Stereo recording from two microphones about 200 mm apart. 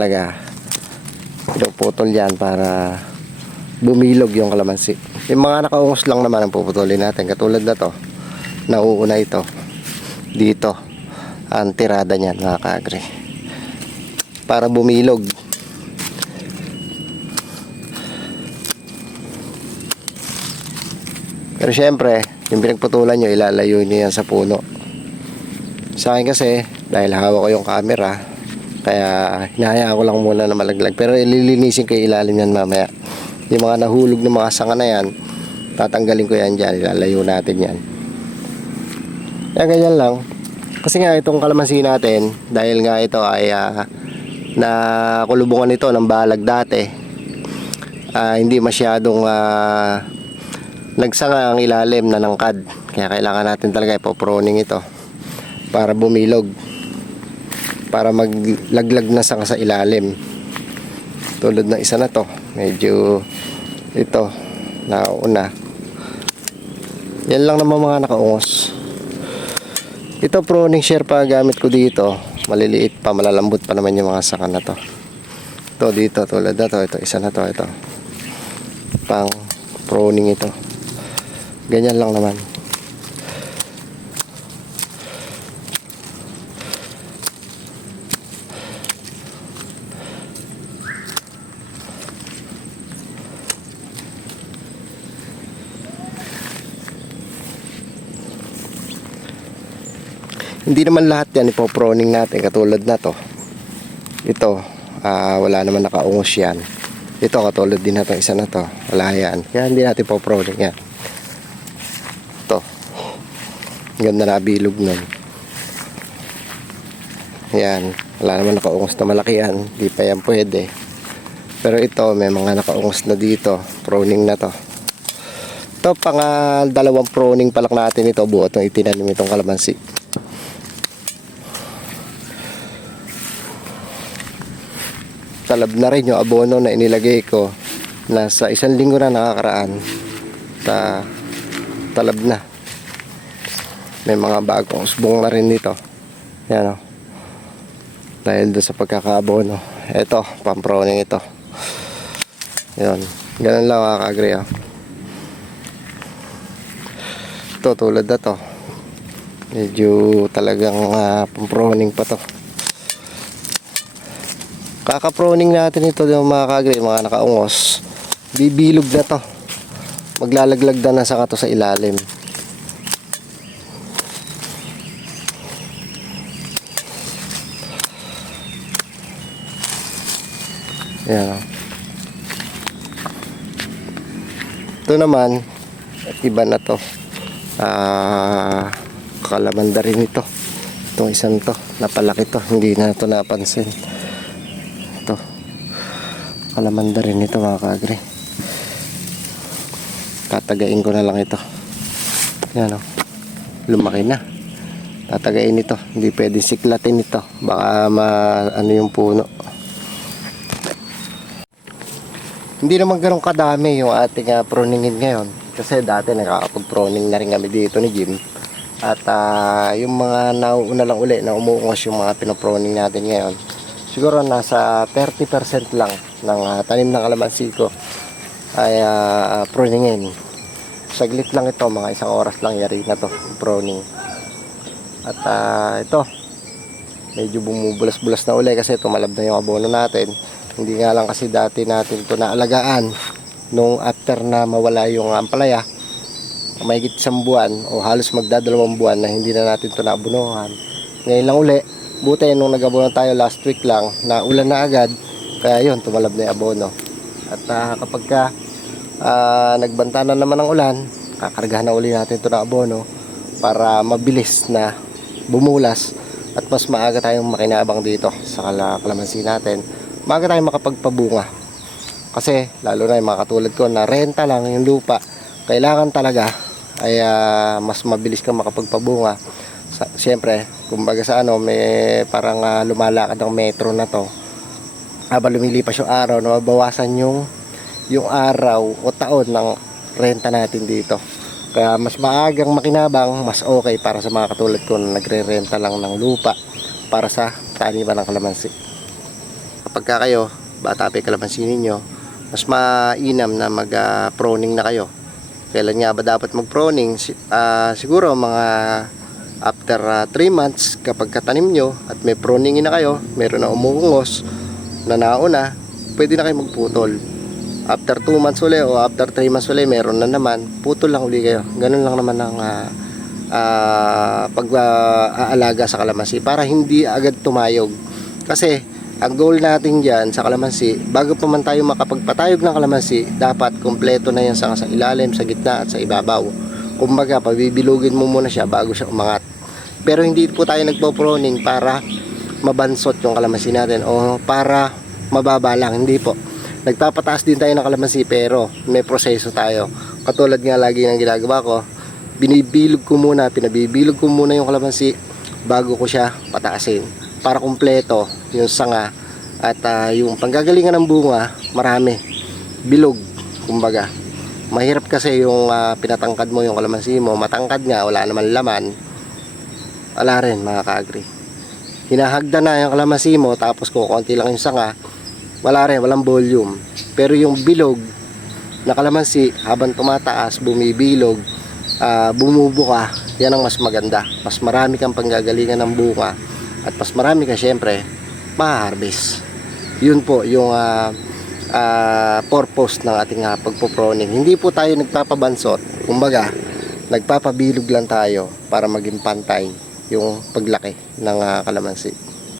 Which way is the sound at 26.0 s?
5° right (ahead or behind).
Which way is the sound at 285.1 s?
5° left (ahead or behind).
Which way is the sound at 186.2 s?
5° right (ahead or behind).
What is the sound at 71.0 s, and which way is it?
Speech, centre (ahead or behind).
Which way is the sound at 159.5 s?
5° right (ahead or behind).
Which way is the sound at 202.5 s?
5° left (ahead or behind).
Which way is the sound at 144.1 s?
5° right (ahead or behind).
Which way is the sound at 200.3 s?
Centre (ahead or behind).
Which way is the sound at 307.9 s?
Centre (ahead or behind).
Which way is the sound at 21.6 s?
5° left (ahead or behind).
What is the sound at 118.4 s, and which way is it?
Speech, 10° right (ahead or behind).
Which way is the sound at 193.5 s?
10° left (ahead or behind).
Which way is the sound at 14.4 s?
Centre (ahead or behind).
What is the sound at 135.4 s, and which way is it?
Speech, centre (ahead or behind).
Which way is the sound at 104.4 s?
5° right (ahead or behind).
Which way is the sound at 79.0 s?
Centre (ahead or behind).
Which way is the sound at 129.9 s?
15° right (ahead or behind).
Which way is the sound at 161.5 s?
10° right (ahead or behind).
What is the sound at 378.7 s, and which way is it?
Speech, 5° left (ahead or behind).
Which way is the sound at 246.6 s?
5° left (ahead or behind).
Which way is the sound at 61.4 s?
Centre (ahead or behind).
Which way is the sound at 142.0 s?
Centre (ahead or behind).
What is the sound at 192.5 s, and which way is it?
Speech, centre (ahead or behind).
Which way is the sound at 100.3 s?
Centre (ahead or behind).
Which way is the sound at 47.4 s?
Centre (ahead or behind).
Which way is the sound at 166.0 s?
Centre (ahead or behind).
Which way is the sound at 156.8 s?
5° left (ahead or behind).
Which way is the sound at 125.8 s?
Centre (ahead or behind).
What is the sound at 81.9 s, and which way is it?
Speech, centre (ahead or behind).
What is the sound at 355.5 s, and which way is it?
Speech, 5° left (ahead or behind).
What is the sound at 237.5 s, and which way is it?
Speech, centre (ahead or behind).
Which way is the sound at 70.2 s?
5° right (ahead or behind).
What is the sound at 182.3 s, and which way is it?
Walk, centre (ahead or behind).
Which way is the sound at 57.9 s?
5° right (ahead or behind).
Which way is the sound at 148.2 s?
5° right (ahead or behind).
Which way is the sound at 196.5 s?
10° left (ahead or behind).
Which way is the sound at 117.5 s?
Centre (ahead or behind).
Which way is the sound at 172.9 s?
10° right (ahead or behind).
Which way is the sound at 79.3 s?
10° right (ahead or behind).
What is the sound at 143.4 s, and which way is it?
Walk, 5° left (ahead or behind).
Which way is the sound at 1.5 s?
10° right (ahead or behind).